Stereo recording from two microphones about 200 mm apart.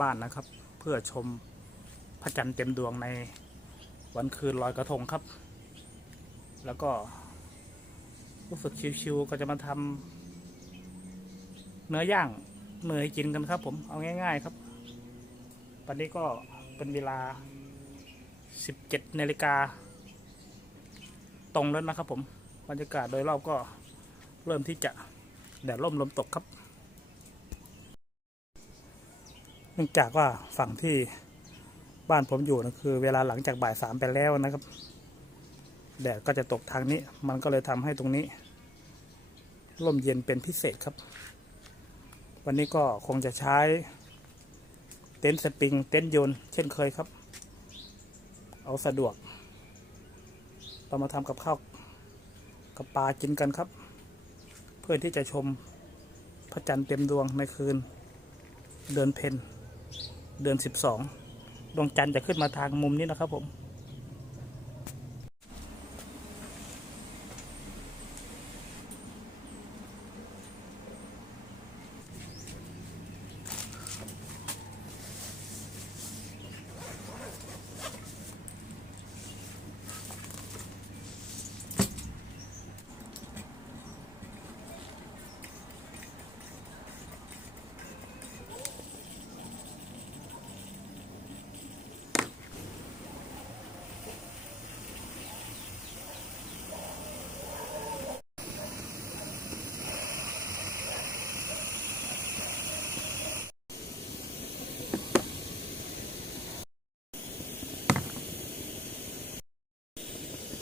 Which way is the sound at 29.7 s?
15° left (ahead or behind).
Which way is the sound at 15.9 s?
10° left (ahead or behind).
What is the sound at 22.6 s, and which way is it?
Speech, 5° left (ahead or behind).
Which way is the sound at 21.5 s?
5° left (ahead or behind).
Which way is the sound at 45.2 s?
15° left (ahead or behind).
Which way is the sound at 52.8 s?
15° left (ahead or behind).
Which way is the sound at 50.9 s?
15° left (ahead or behind).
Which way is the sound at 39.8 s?
15° left (ahead or behind).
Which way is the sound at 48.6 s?
15° left (ahead or behind).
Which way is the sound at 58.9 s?
15° left (ahead or behind).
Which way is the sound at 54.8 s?
15° left (ahead or behind).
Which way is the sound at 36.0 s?
15° left (ahead or behind).